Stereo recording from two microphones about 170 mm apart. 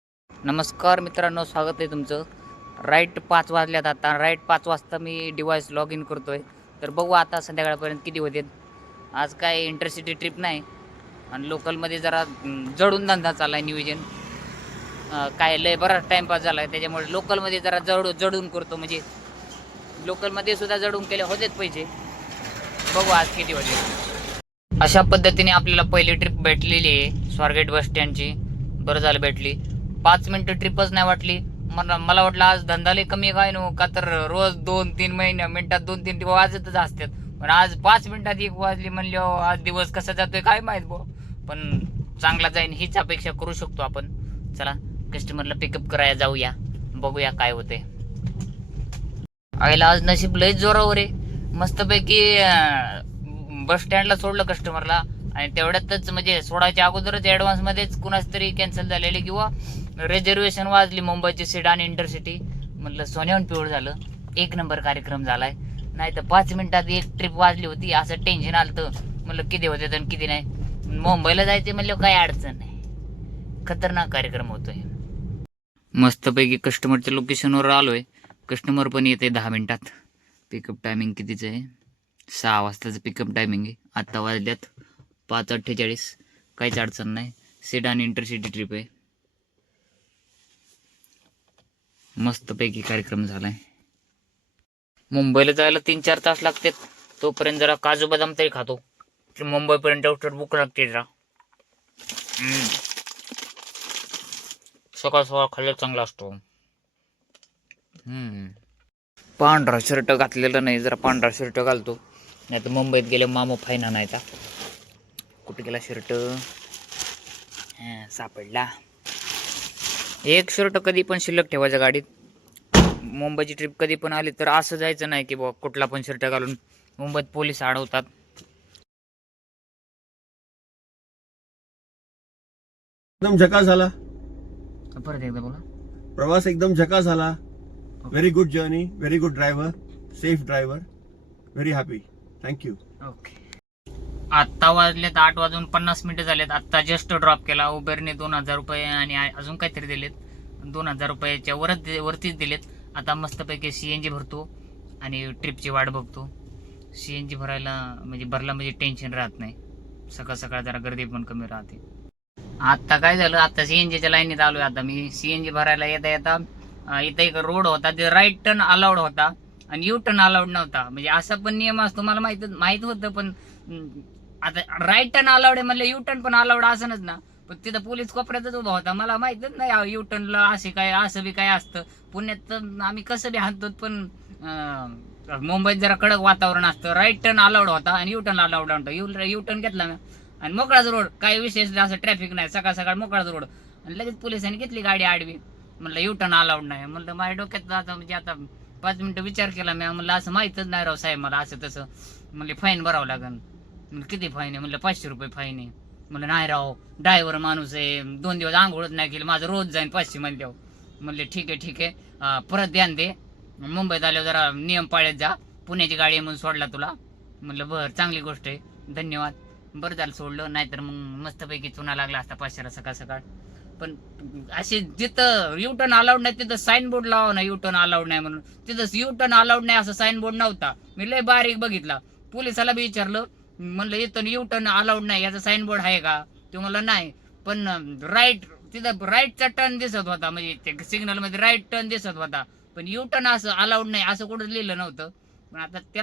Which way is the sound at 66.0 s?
10° left (ahead or behind).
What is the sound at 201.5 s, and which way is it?
Speech, centre (ahead or behind).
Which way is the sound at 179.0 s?
5° right (ahead or behind).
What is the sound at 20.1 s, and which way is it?
Speech, 5° left (ahead or behind).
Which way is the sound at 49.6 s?
Centre (ahead or behind).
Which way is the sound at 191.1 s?
5° right (ahead or behind).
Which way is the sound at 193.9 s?
Centre (ahead or behind).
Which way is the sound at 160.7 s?
Centre (ahead or behind).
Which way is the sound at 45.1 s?
Centre (ahead or behind).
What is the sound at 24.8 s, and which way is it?
Speech, 5° right (ahead or behind).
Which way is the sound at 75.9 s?
Centre (ahead or behind).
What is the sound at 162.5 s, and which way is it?
A man's voice, 5° right (ahead or behind).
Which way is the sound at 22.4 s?
80° right.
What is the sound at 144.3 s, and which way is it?
Speech, centre (ahead or behind).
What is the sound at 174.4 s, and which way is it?
A man's voice, centre (ahead or behind).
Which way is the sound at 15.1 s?
Centre (ahead or behind).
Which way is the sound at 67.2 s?
Centre (ahead or behind).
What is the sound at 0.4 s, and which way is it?
Speech, 5° left (ahead or behind).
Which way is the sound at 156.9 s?
Centre (ahead or behind).